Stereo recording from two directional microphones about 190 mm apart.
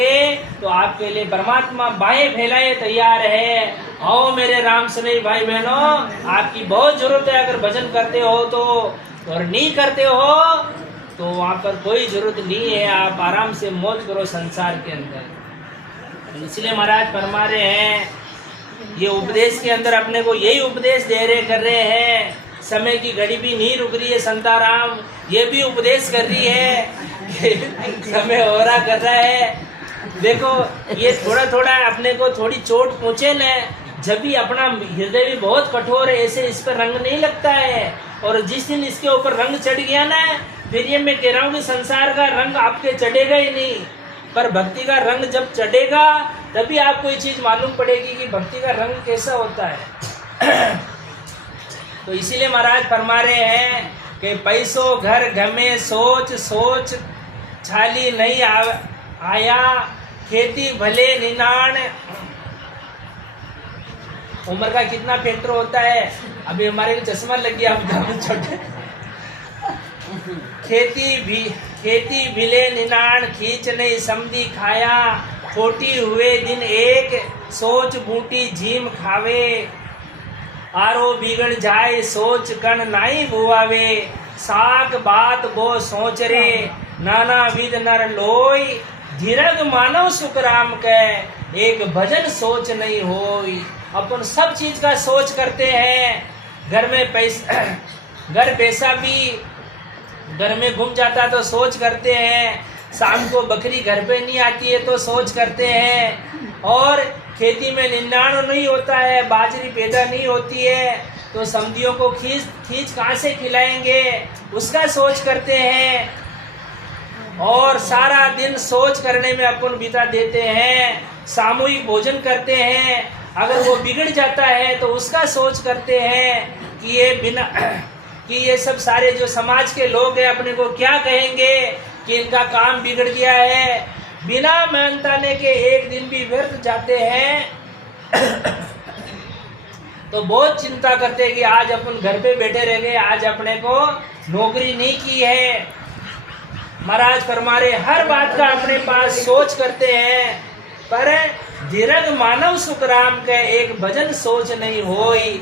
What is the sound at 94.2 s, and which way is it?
A man's voice, 20° right (ahead or behind).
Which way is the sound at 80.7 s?
15° right (ahead or behind).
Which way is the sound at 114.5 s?
15° right (ahead or behind).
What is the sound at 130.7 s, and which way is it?
A man's voice, 10° right (ahead or behind).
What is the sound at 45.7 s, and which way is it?
Speech, 5° right (ahead or behind).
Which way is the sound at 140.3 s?
20° right (ahead or behind).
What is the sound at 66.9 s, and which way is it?
Speech, 20° right (ahead or behind).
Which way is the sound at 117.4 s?
15° right (ahead or behind).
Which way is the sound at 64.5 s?
15° right (ahead or behind).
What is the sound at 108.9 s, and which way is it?
Speech, 15° right (ahead or behind).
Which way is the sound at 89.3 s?
15° right (ahead or behind).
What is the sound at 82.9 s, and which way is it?
A man's voice, 15° right (ahead or behind).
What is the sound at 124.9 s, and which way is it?
A man's voice, 20° right (ahead or behind).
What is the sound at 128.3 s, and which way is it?
A man's voice, 20° right (ahead or behind).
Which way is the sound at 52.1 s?
20° right (ahead or behind).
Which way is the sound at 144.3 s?
20° right (ahead or behind).